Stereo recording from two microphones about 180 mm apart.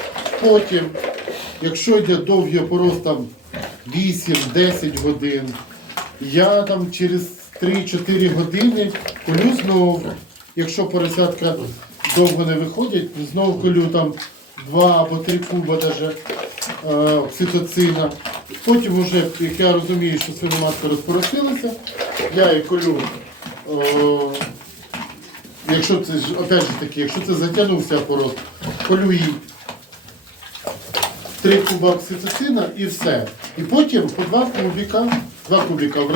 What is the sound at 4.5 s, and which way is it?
Speech, 55° left (ahead or behind).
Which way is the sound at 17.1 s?
55° left (ahead or behind).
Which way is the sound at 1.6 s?
55° left (ahead or behind).